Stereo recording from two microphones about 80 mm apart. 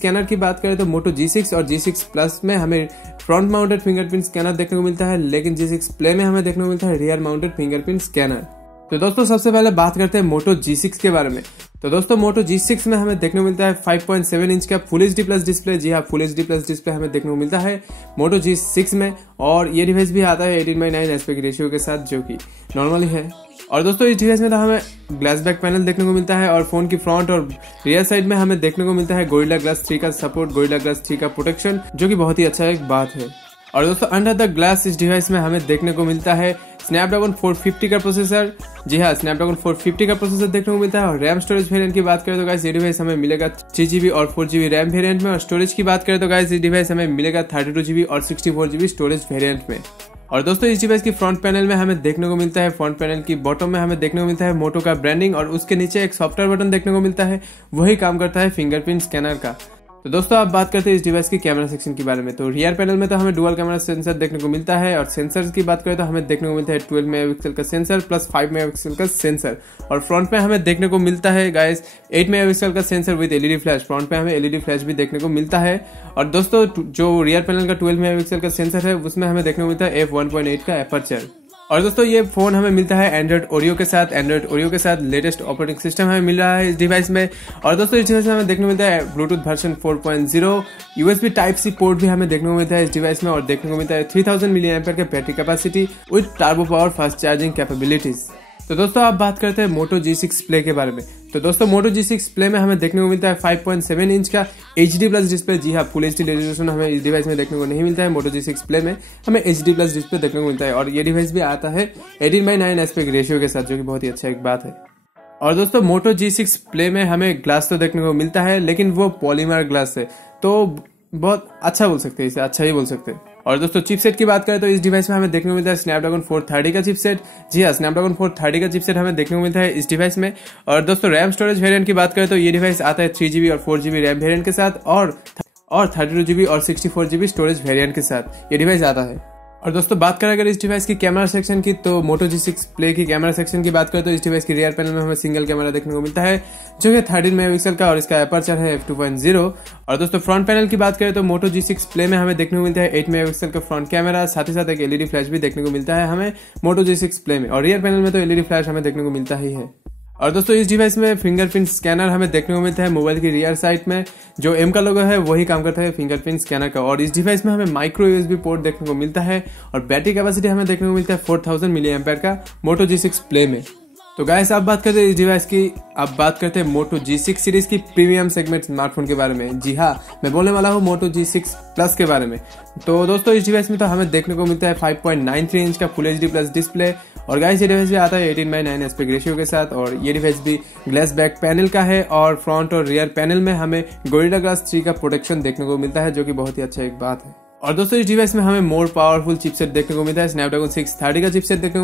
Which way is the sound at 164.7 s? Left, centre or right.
Left.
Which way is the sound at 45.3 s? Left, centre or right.
Centre.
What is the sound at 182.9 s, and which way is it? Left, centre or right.
Speech, centre.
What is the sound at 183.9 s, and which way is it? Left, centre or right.
Speech, left.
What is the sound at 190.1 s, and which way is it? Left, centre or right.
Speech, left.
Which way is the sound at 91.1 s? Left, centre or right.
Left.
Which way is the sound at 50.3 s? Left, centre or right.
Centre.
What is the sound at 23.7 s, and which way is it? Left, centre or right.
Speech, left.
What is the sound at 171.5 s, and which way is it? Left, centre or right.
Speech, centre.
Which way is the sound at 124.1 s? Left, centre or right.
Left.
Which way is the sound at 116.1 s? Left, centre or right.
Centre.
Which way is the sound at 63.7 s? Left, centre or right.
Centre.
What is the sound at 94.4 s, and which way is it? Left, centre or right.
Speech, left.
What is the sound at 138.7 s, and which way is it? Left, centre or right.
Speech, left.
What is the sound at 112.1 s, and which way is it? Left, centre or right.
A man's voice, left.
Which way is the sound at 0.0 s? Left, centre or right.
Left.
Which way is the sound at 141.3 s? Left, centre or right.
Left.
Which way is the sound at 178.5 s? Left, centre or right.
Left.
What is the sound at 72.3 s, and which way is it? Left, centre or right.
Speech, centre.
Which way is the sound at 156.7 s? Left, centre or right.
Left.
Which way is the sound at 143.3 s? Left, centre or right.
Left.